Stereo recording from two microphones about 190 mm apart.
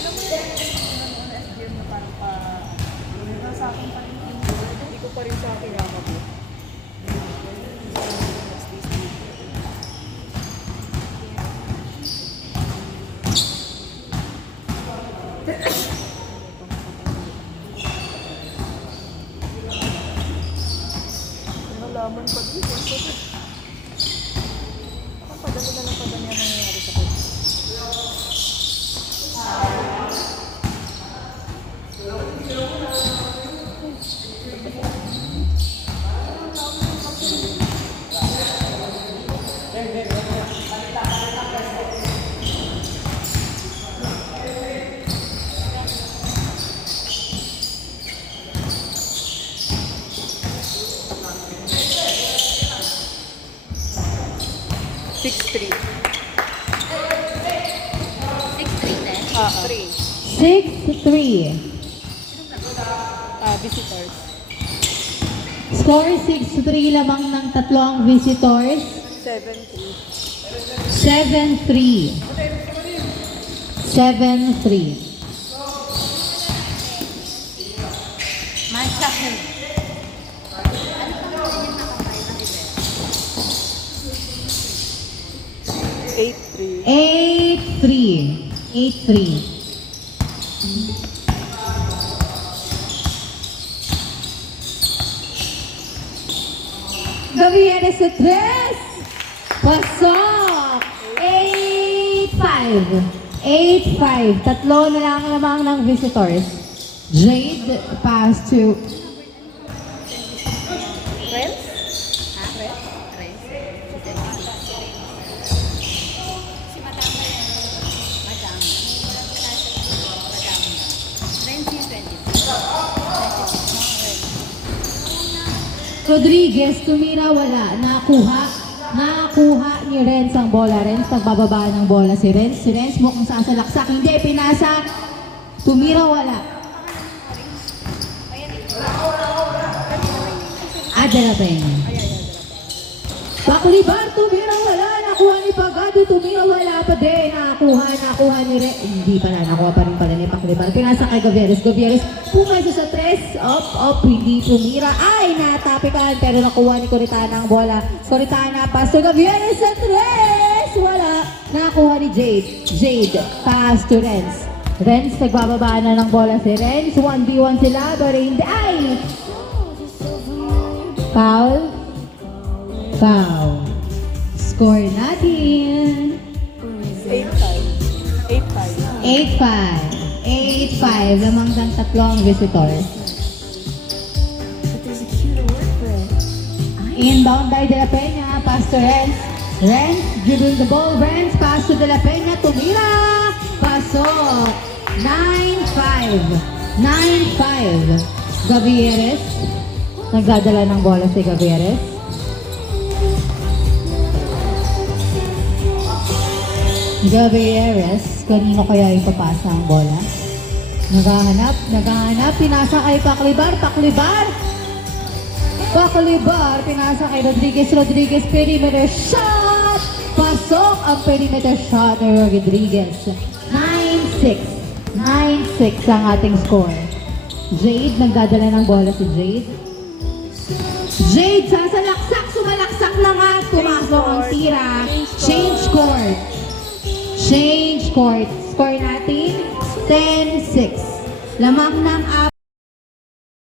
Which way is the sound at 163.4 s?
45° right (ahead or behind).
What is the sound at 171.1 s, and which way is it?
Speech, 15° left (ahead or behind).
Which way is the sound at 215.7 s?
45° right (ahead or behind).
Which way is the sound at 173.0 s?
60° left (ahead or behind).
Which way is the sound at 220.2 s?
45° right (ahead or behind).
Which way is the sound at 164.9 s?
Centre (ahead or behind).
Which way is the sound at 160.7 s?
45° right (ahead or behind).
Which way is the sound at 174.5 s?
65° left (ahead or behind).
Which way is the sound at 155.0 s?
45° right (ahead or behind).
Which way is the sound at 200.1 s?
10° left (ahead or behind).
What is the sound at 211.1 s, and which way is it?
A woman's voice, 50° right (ahead or behind).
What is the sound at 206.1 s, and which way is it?
Music, 30° right (ahead or behind).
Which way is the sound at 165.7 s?
20° left (ahead or behind).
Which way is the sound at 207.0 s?
40° right (ahead or behind).